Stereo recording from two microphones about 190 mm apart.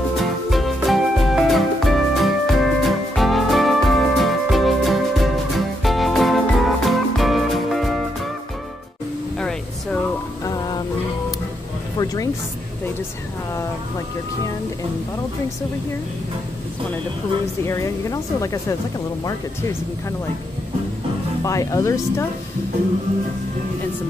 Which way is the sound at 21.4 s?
15° left (ahead or behind).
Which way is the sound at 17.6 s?
15° left (ahead or behind).